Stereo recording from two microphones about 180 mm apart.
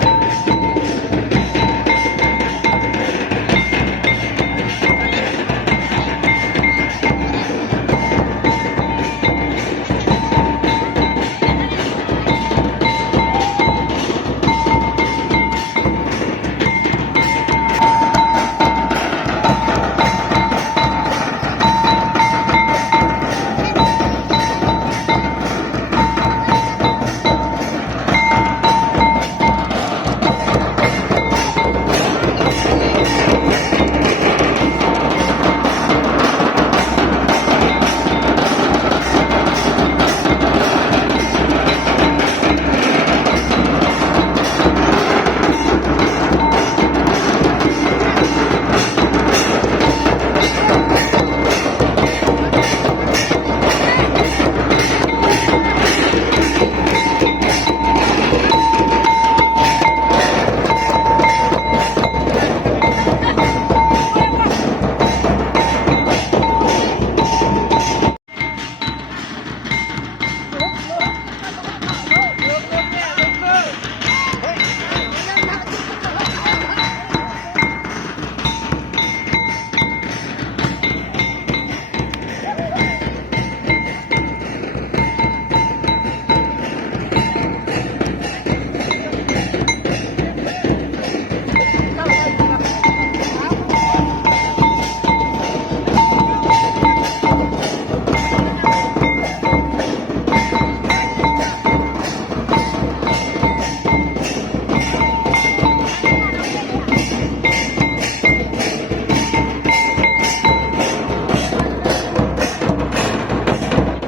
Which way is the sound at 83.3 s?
55° left (ahead or behind).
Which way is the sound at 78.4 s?
15° left (ahead or behind).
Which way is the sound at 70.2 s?
25° right (ahead or behind).